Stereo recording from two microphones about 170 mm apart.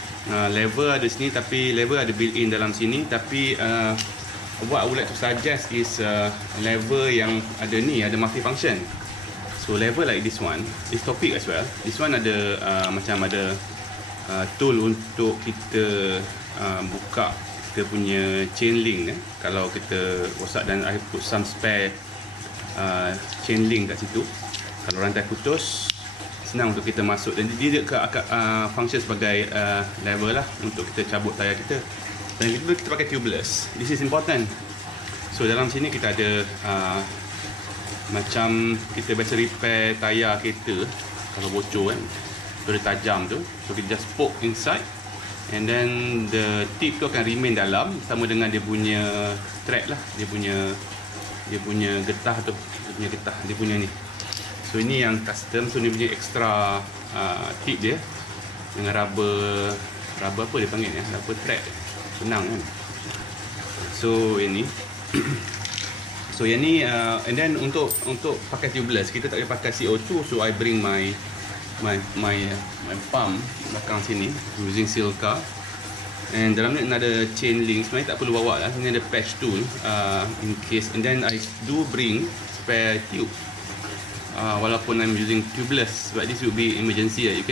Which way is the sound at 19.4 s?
5° right (ahead or behind).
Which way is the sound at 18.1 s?
5° right (ahead or behind).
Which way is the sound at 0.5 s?
5° right (ahead or behind).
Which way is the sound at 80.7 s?
5° right (ahead or behind).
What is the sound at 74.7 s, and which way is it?
Speech, 5° right (ahead or behind).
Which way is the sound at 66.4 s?
5° right (ahead or behind).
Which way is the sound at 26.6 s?
10° right (ahead or behind).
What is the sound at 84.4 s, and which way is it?
Speech, 5° right (ahead or behind).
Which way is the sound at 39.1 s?
5° right (ahead or behind).